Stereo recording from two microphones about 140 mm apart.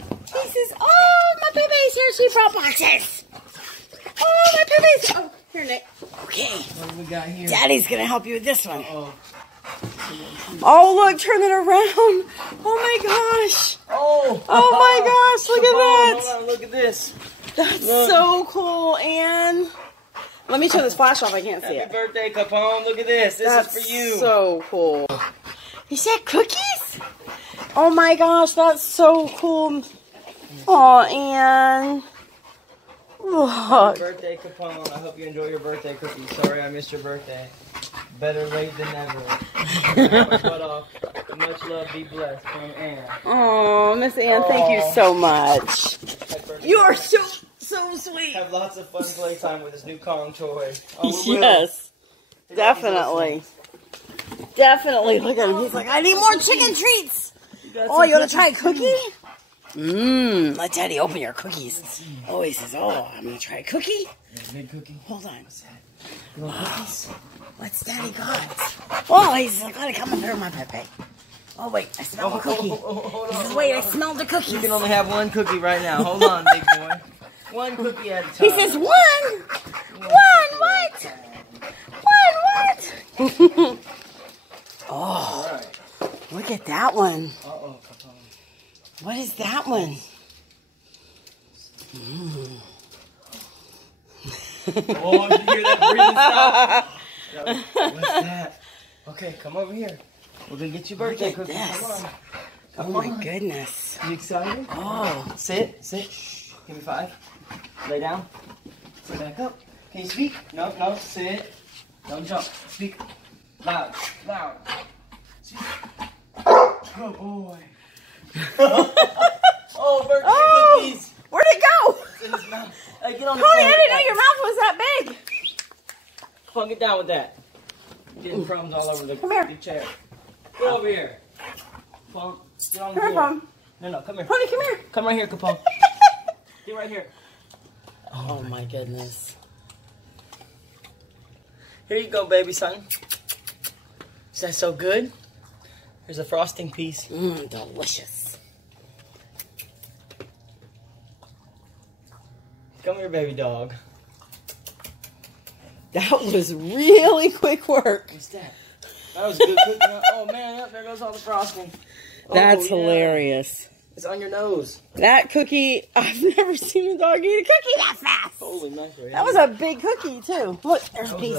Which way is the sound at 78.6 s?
35° right (ahead or behind).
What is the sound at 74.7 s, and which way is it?
Speech, 10° left (ahead or behind).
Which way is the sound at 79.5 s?
20° right (ahead or behind).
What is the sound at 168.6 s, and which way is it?
Speech, 30° left (ahead or behind).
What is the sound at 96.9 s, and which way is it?
Speech, 10° right (ahead or behind).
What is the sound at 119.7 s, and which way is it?
Chuckle, 30° right (ahead or behind).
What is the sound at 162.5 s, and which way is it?
Speech, 90° right.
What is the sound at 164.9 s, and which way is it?
Speech, 90° right.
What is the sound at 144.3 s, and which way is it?
Speech, 30° right (ahead or behind).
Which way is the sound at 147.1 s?
35° left (ahead or behind).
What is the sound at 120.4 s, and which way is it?
Speech, 15° right (ahead or behind).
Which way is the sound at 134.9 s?
30° left (ahead or behind).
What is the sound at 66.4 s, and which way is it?
Speech, 15° right (ahead or behind).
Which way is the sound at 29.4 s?
20° right (ahead or behind).